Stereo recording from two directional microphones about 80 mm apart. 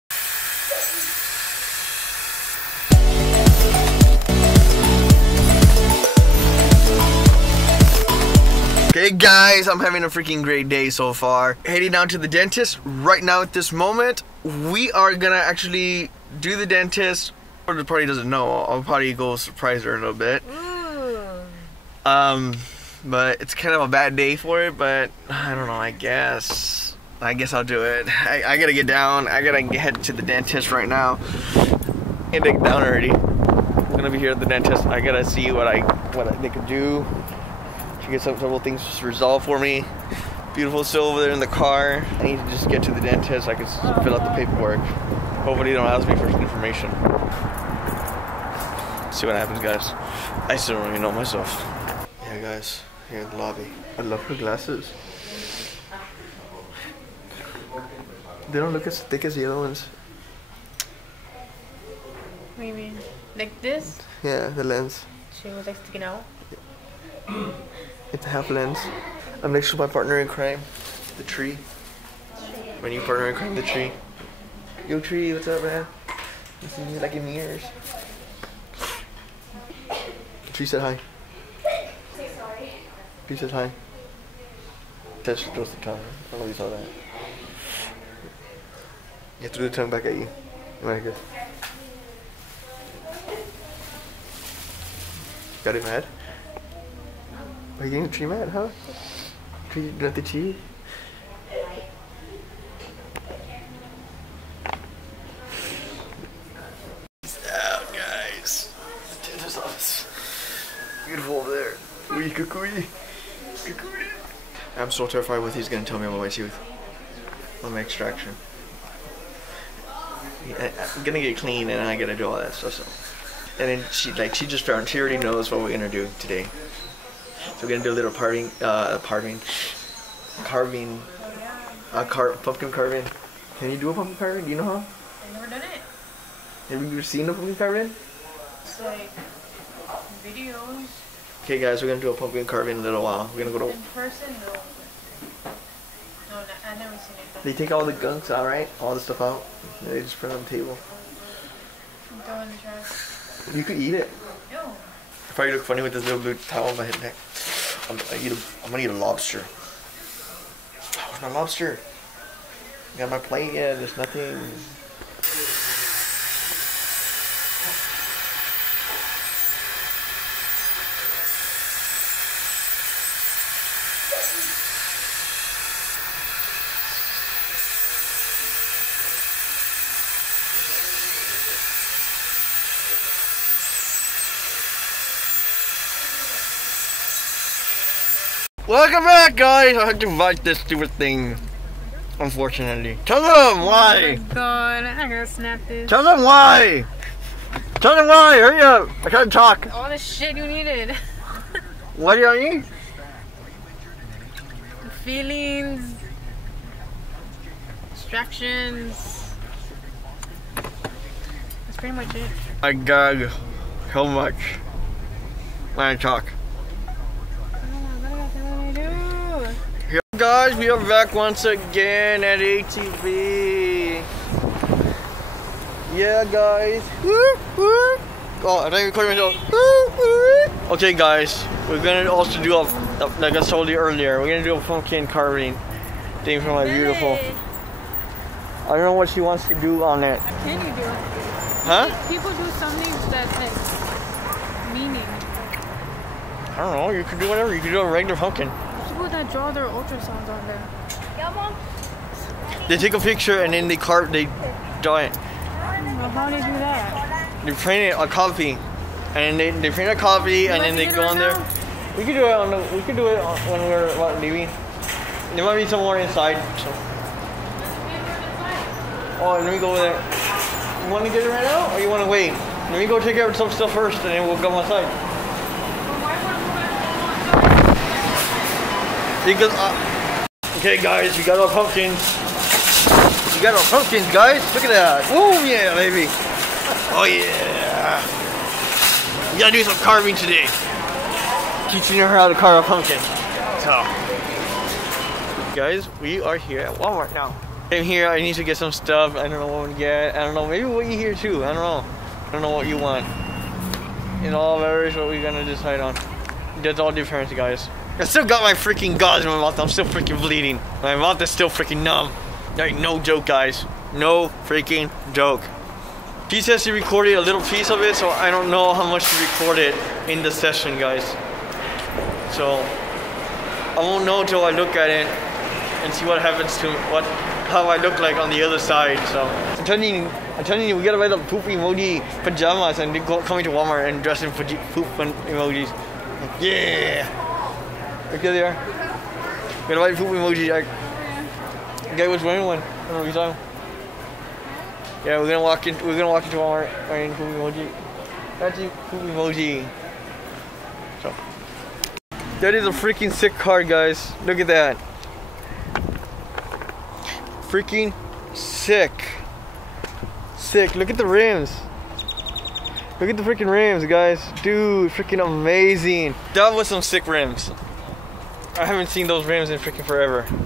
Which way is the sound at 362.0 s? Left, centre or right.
Left.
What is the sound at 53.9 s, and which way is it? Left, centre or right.
A man's voice, left.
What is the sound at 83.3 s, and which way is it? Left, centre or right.
Speech, left.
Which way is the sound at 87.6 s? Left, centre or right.
Right.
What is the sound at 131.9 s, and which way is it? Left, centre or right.
Speech, centre.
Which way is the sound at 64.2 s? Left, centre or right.
Left.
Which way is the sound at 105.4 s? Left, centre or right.
Right.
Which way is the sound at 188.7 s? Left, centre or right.
Centre.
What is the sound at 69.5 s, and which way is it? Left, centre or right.
Speech, right.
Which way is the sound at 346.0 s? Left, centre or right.
Centre.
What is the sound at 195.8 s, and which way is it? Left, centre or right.
Speech, right.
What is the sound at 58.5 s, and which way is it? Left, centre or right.
Speech, left.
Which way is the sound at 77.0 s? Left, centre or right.
Right.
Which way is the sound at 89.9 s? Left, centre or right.
Left.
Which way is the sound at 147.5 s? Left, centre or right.
Left.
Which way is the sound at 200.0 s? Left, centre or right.
Centre.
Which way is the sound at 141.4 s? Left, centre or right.
Centre.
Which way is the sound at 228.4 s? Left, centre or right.
Centre.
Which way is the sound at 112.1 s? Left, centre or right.
Centre.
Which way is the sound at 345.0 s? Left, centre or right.
Centre.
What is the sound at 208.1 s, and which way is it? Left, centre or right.
Speech, centre.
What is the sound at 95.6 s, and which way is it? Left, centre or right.
Speech, right.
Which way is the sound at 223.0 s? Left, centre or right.
Centre.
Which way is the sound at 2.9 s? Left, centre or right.
Centre.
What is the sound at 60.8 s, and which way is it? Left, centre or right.
Tick-tock, centre.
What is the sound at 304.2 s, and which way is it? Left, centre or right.
Speech, centre.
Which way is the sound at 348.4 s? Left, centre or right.
Centre.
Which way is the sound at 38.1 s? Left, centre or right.
Centre.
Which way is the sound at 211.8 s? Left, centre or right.
Centre.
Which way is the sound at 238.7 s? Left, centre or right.
Right.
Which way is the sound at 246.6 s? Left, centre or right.
Centre.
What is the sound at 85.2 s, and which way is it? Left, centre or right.
Speech, centre.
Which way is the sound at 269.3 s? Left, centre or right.
Centre.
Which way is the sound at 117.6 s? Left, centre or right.
Centre.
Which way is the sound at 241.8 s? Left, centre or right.
Right.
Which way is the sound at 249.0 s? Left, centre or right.
Left.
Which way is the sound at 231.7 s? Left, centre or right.
Centre.